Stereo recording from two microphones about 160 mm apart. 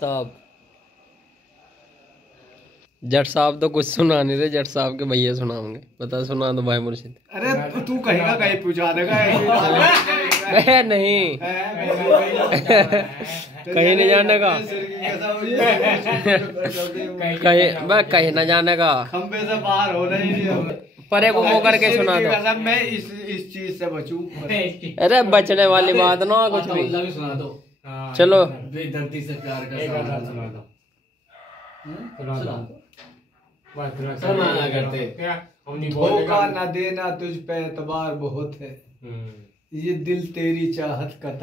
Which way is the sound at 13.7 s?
50° right (ahead or behind).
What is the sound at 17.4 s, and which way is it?
A man's voice, 30° right (ahead or behind).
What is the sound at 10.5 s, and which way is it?
A man's voice, 40° right (ahead or behind).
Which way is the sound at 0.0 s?
15° left (ahead or behind).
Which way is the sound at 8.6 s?
20° right (ahead or behind).